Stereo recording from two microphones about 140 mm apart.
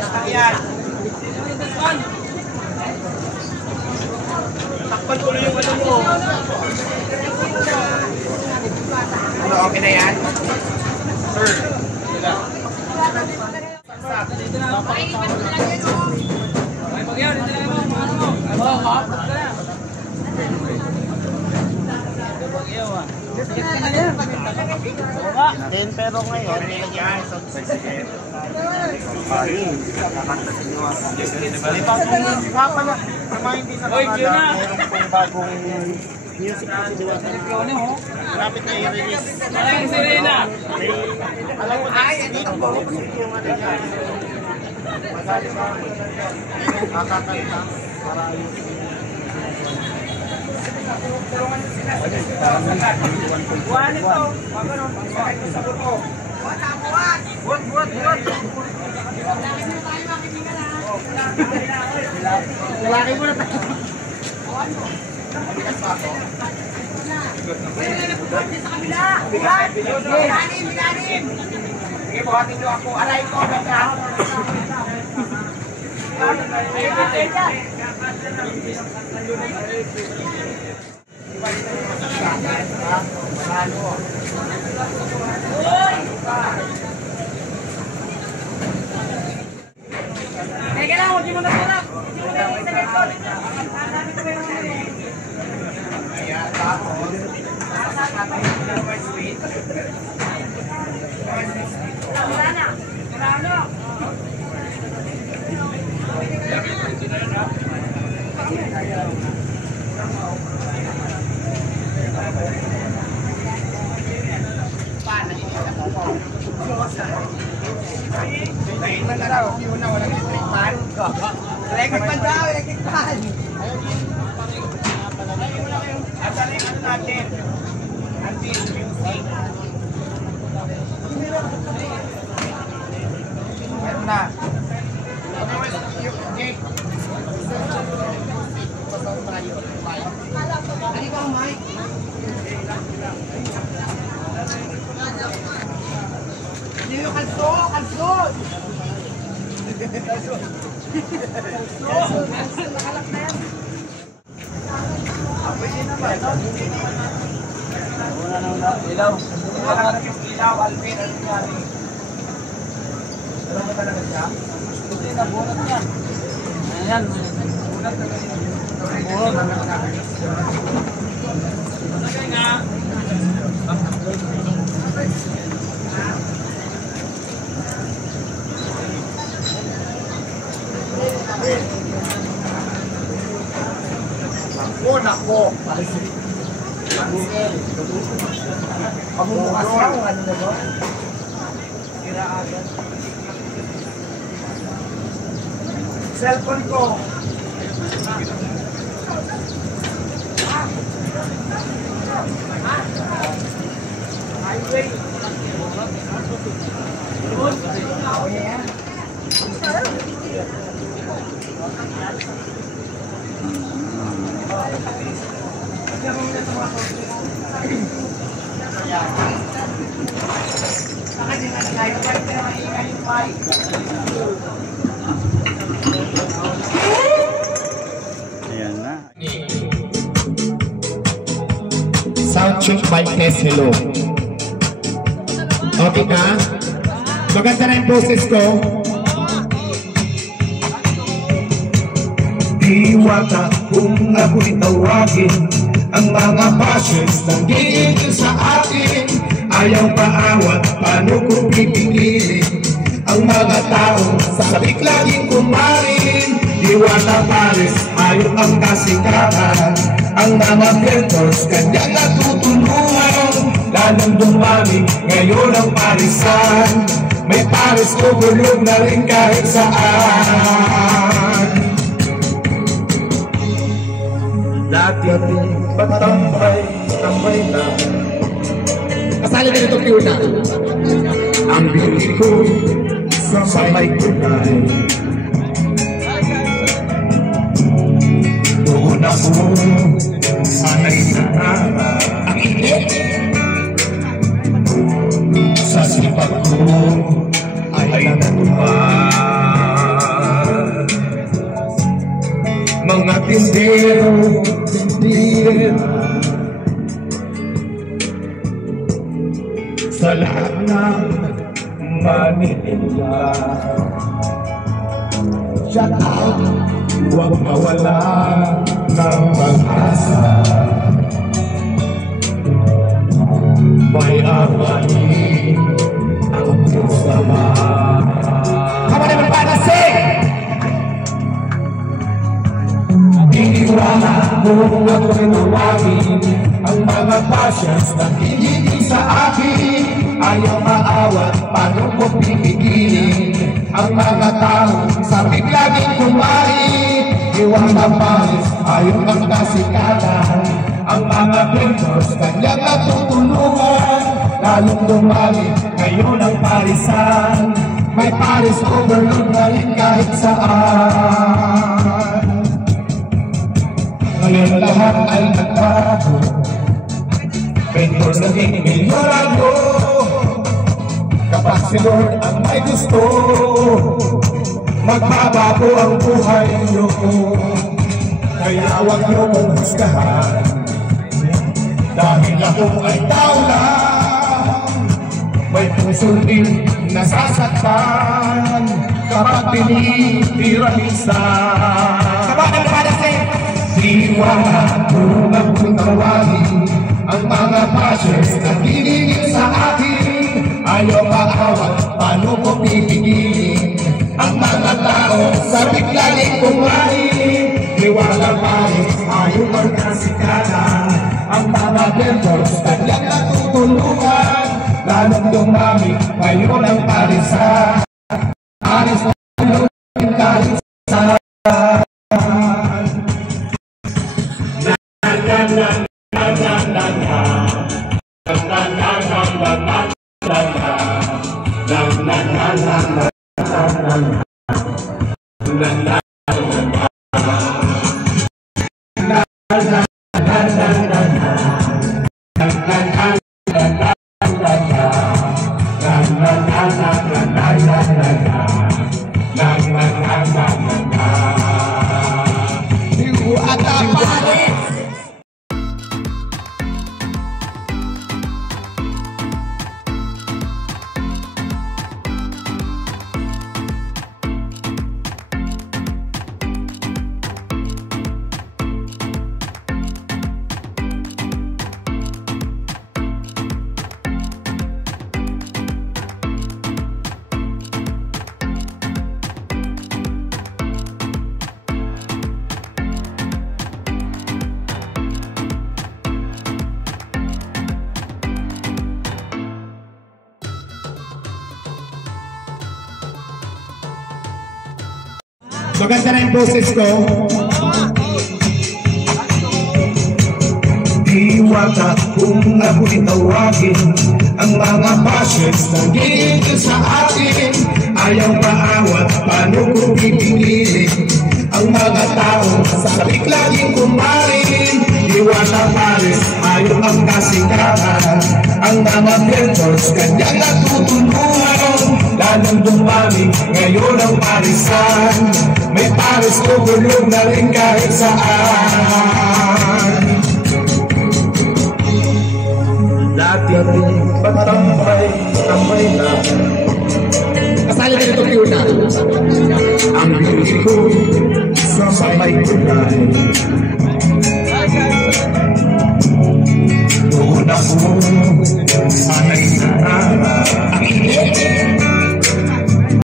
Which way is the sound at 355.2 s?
Centre (ahead or behind).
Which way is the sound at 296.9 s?
15° right (ahead or behind).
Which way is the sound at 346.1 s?
10° left (ahead or behind).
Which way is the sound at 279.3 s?
20° right (ahead or behind).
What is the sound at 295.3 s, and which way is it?
Music, 5° left (ahead or behind).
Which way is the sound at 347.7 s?
Centre (ahead or behind).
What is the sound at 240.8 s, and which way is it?
Music, 5° right (ahead or behind).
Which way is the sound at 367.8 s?
10° left (ahead or behind).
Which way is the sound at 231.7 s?
30° right (ahead or behind).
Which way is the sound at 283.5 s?
20° right (ahead or behind).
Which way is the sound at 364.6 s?
Centre (ahead or behind).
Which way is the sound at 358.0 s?
Centre (ahead or behind).